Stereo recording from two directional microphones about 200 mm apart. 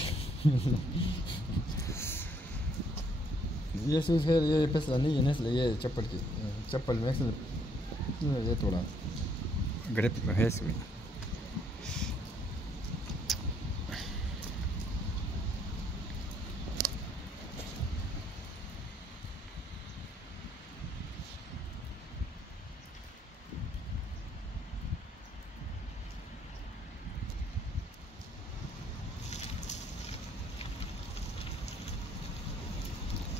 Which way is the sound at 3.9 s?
20° left (ahead or behind).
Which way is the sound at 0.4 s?
30° left (ahead or behind).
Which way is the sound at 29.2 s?
35° left (ahead or behind).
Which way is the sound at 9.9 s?
5° left (ahead or behind).